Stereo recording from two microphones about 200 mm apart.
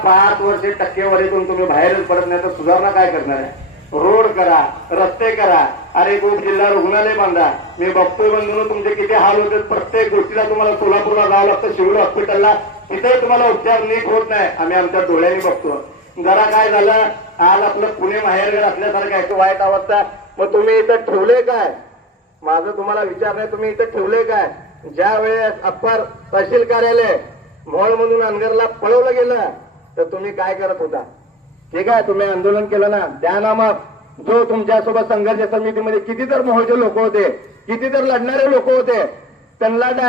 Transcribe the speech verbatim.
पाच वर्षे टक्केवारीतून तुम्ही बाहेरच पडत नाही तर सुधारणा काय करणार आहे? रोड करा, रस्ते करा, अरे खूप जिल्हा रुग्णालय बांधा. मी बघतोय बंधूंनो तुमचे किती हाल होते. प्रत्येक गोष्टीला तुम्हाला सोलापूरला जावं लागतं, शिवड हॉस्पिटलला, तिथे तुम्हाला उपचार नीट होत नाही. आम्ही आमच्या डोळ्यांनी बघतो. जरा काय झालं, आज आपलं पुणे माहेरघर असल्यासारखं आहे वाईट अवस्था. मग तुम्ही इथं ठेवले काय? माझं तुम्हाला विचार नाही, तुम्ही इथं ठेवले काय? ज्या वेळेस अप्पर तहसील कार्यालय मोळमधून अनगरला पळवलं गेलं तर तुम्ही काय करत होता? ठीक आहे, तुम्ही आंदोलन केलं ना, द्या ना मग. जो तुमच्यासोबत संघर्ष समितीमध्ये किती तर मोहचे लोक होते, किती तर लढणारे लोक होते, त्यांना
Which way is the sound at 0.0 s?
50° left (ahead or behind).